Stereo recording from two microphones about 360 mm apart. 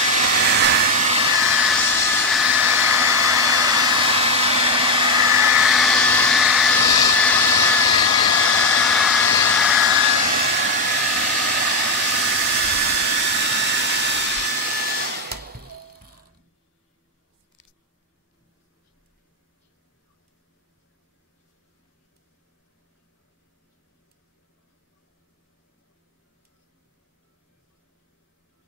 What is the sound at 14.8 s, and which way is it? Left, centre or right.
Hair dryer, right.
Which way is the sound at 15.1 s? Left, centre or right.
Right.